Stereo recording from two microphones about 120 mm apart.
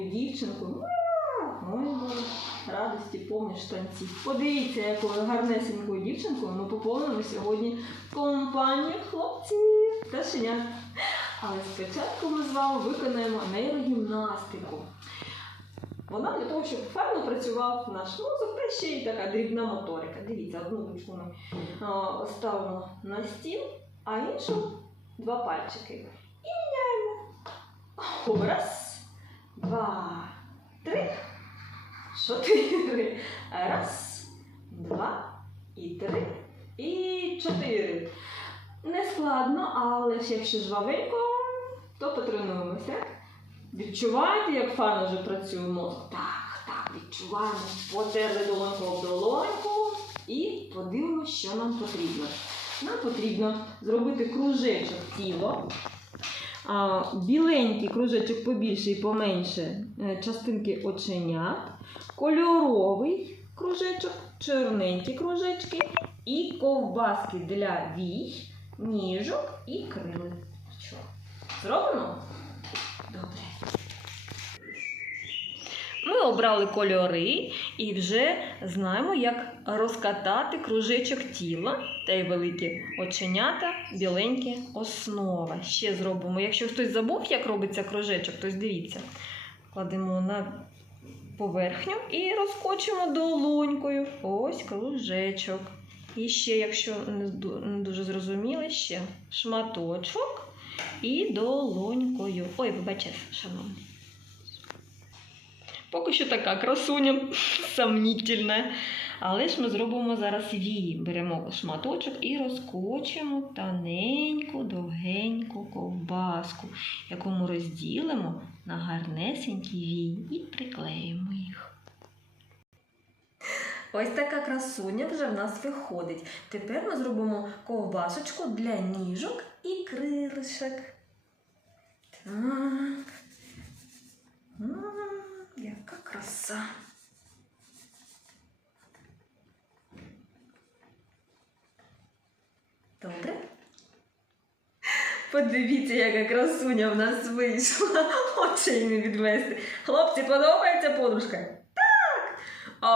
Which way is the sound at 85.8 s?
25° right (ahead or behind).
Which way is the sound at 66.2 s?
5° left (ahead or behind).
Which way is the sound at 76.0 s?
5° right (ahead or behind).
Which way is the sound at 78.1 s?
30° right (ahead or behind).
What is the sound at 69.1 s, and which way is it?
Speech, 15° left (ahead or behind).